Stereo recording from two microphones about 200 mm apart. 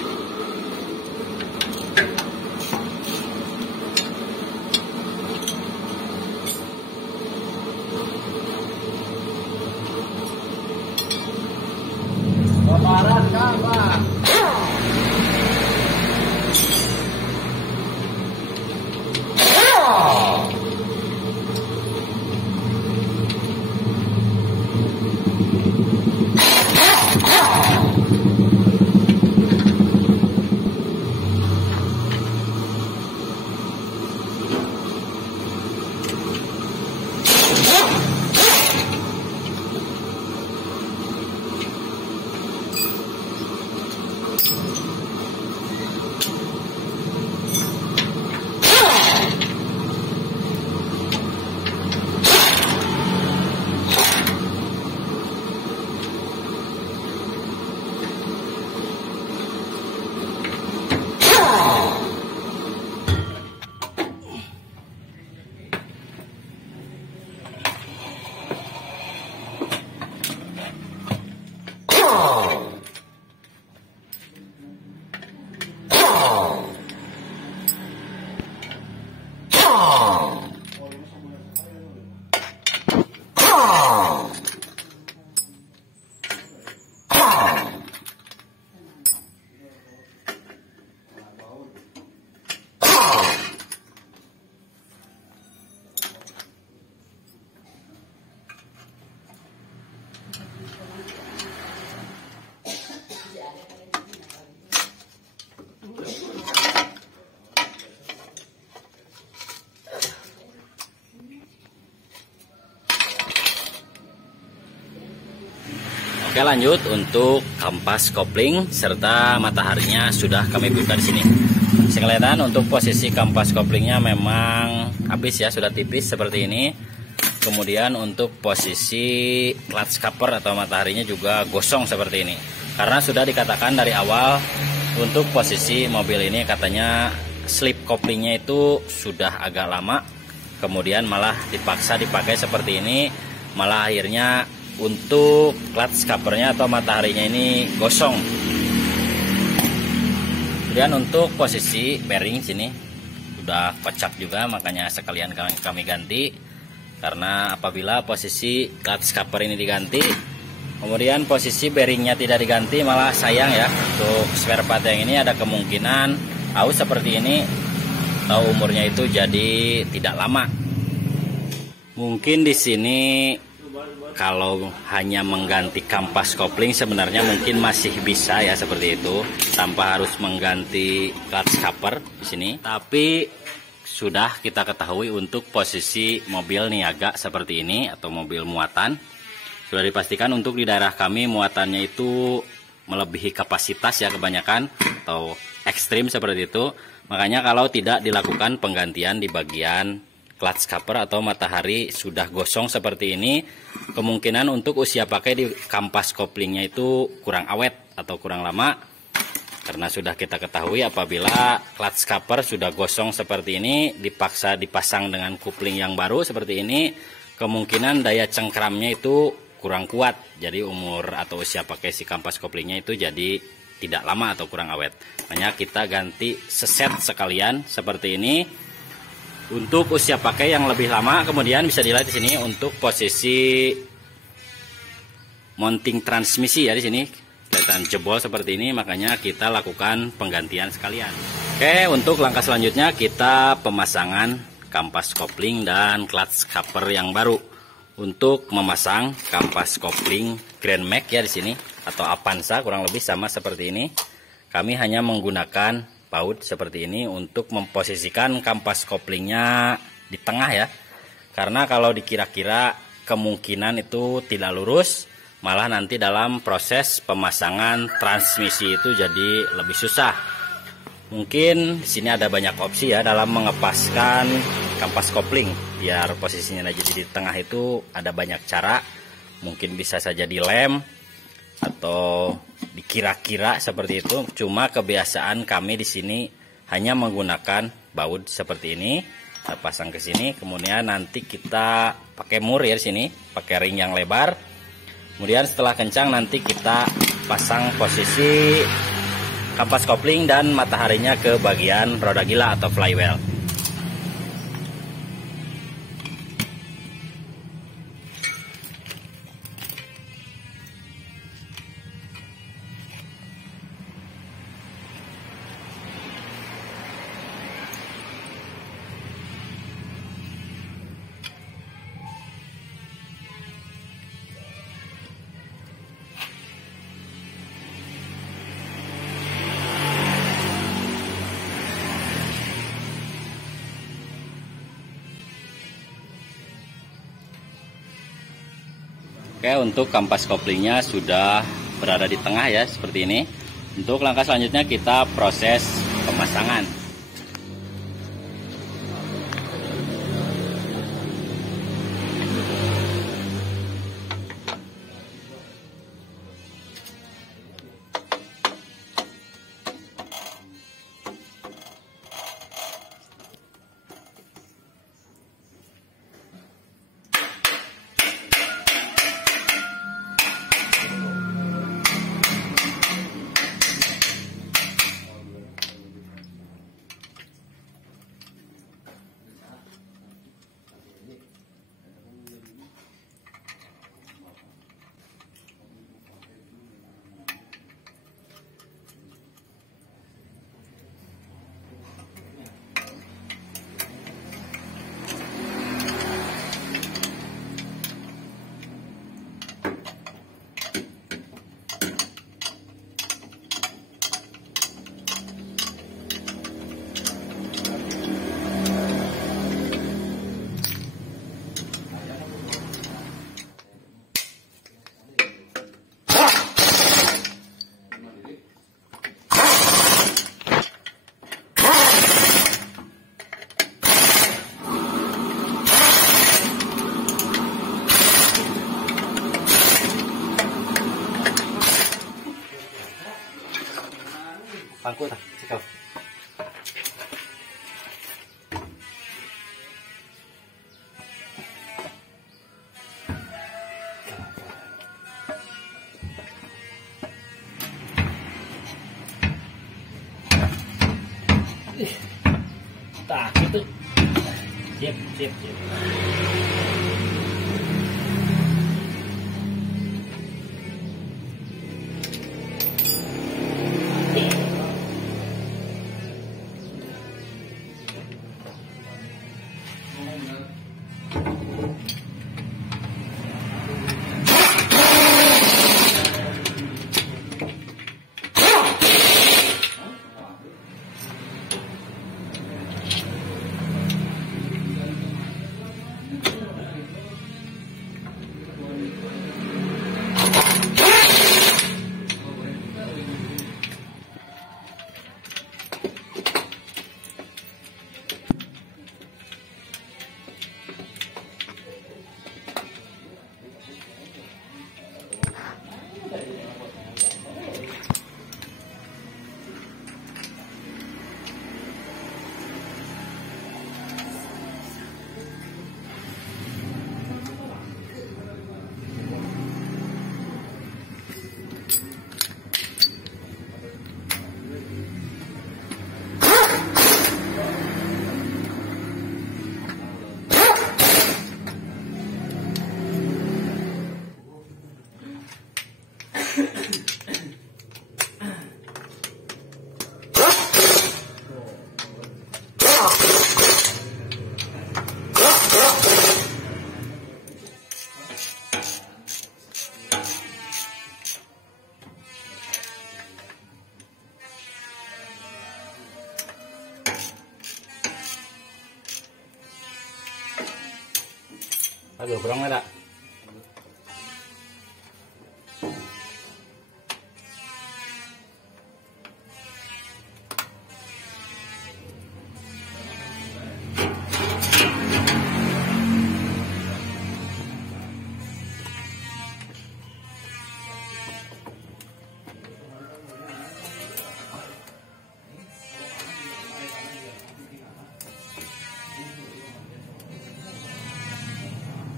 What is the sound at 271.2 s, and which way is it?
Speech, 5° right (ahead or behind).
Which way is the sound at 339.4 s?
Centre (ahead or behind).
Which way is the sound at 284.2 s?
15° right (ahead or behind).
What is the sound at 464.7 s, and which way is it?
Music, centre (ahead or behind).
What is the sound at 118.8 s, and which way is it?
Speech, centre (ahead or behind).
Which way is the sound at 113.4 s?
Centre (ahead or behind).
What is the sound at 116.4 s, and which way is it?
Speech, centre (ahead or behind).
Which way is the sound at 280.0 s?
Centre (ahead or behind).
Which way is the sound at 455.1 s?
Centre (ahead or behind).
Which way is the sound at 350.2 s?
Centre (ahead or behind).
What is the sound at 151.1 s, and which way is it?
Speech, centre (ahead or behind).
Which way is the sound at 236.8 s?
5° right (ahead or behind).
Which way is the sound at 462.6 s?
Centre (ahead or behind).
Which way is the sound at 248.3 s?
Centre (ahead or behind).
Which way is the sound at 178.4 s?
15° right (ahead or behind).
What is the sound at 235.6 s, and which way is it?
Speech, centre (ahead or behind).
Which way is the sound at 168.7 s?
Centre (ahead or behind).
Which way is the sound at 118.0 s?
15° left (ahead or behind).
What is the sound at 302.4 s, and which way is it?
Speech, 5° right (ahead or behind).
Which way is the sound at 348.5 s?
Centre (ahead or behind).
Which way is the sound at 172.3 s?
Centre (ahead or behind).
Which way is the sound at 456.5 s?
Centre (ahead or behind).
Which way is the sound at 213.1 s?
Centre (ahead or behind).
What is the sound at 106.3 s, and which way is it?
Dishes, centre (ahead or behind).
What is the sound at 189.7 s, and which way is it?
Speech, 5° left (ahead or behind).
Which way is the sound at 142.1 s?
Centre (ahead or behind).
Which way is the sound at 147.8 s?
Centre (ahead or behind).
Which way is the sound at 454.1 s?
Centre (ahead or behind).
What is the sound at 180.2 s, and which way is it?
Speech, centre (ahead or behind).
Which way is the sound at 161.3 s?
Centre (ahead or behind).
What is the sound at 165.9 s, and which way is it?
Speech, centre (ahead or behind).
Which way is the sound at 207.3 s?
Centre (ahead or behind).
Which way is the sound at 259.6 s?
Centre (ahead or behind).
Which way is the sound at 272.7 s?
15° right (ahead or behind).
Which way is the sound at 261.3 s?
10° right (ahead or behind).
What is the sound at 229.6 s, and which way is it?
Speech, centre (ahead or behind).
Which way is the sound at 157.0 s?
5° right (ahead or behind).